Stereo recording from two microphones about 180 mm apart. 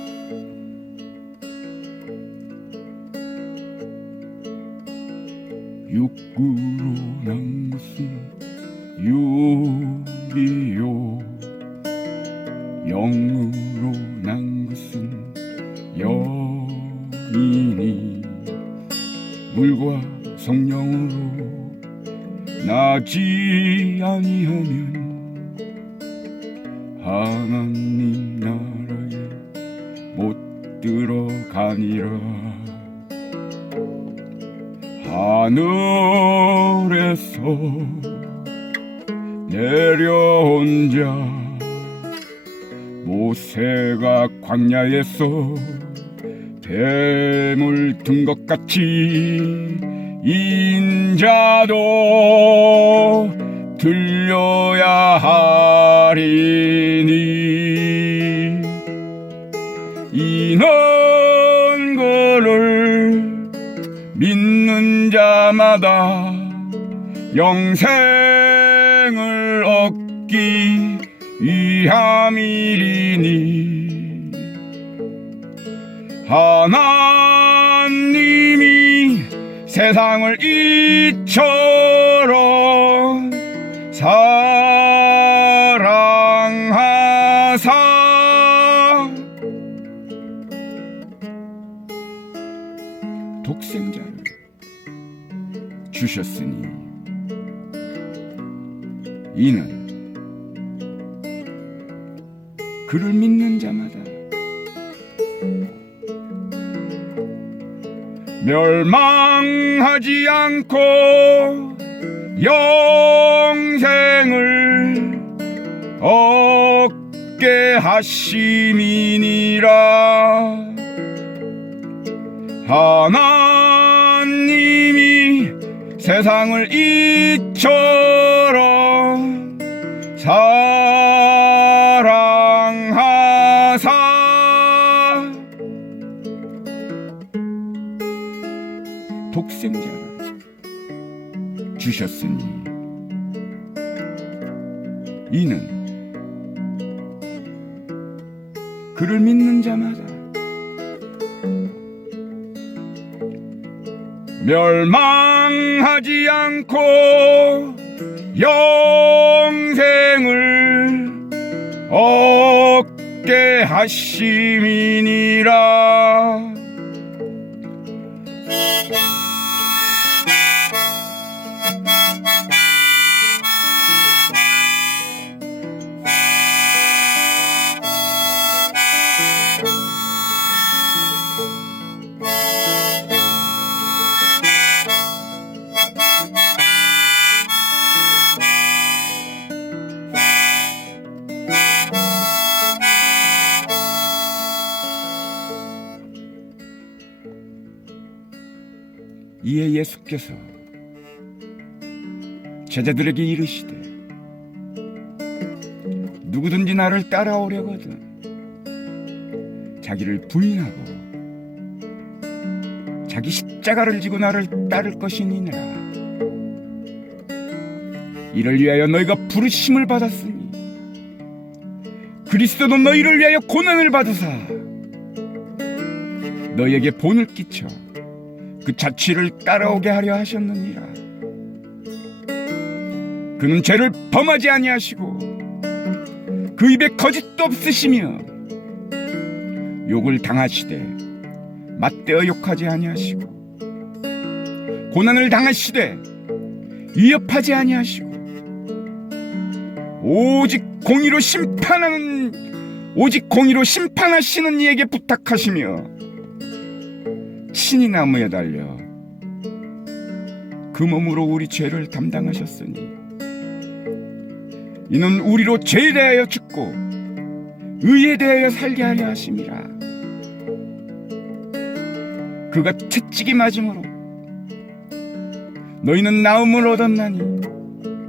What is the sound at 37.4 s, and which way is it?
Music, 5° right (ahead or behind).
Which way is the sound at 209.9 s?
5° right (ahead or behind).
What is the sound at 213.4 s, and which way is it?
Speech, 5° right (ahead or behind).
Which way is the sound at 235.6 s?
75° left (ahead or behind).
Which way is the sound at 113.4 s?
5° right (ahead or behind).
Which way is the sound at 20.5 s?
5° right (ahead or behind).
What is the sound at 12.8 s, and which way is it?
Speech, 10° right (ahead or behind).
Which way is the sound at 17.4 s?
10° right (ahead or behind).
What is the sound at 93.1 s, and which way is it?
Speech, 10° right (ahead or behind).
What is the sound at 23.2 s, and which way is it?
Music, 10° right (ahead or behind).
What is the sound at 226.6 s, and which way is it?
Speech, 5° right (ahead or behind).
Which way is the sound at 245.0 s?
5° right (ahead or behind).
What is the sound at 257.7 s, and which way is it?
A man's voice, 5° right (ahead or behind).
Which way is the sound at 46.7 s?
10° right (ahead or behind).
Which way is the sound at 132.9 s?
5° right (ahead or behind).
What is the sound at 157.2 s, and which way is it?
Music, 10° right (ahead or behind).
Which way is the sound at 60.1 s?
10° right (ahead or behind).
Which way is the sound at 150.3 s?
15° left (ahead or behind).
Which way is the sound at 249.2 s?
80° left.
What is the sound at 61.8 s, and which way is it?
Music, 5° right (ahead or behind).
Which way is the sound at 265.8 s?
10° right (ahead or behind).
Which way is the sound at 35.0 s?
10° right (ahead or behind).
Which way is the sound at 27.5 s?
5° right (ahead or behind).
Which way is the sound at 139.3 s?
10° right (ahead or behind).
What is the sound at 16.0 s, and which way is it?
Music, 5° right (ahead or behind).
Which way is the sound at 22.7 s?
10° right (ahead or behind).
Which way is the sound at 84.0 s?
10° right (ahead or behind).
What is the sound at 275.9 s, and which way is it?
A man's voice, 5° right (ahead or behind).